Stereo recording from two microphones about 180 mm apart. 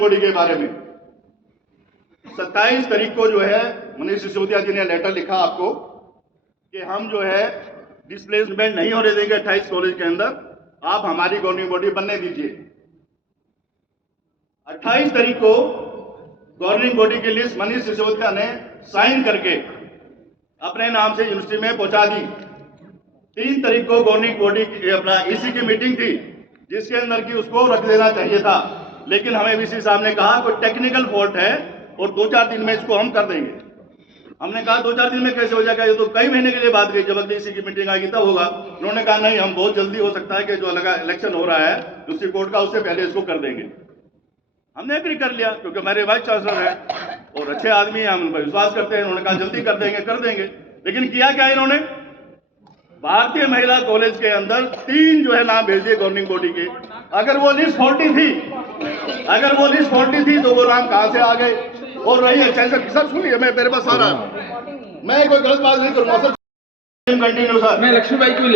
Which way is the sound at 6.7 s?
10° left (ahead or behind).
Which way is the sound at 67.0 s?
5° left (ahead or behind).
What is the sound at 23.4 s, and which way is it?
A man's voice, 10° left (ahead or behind).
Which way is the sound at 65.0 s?
35° left (ahead or behind).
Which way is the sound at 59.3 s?
15° left (ahead or behind).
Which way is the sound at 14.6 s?
10° left (ahead or behind).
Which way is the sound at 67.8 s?
50° left (ahead or behind).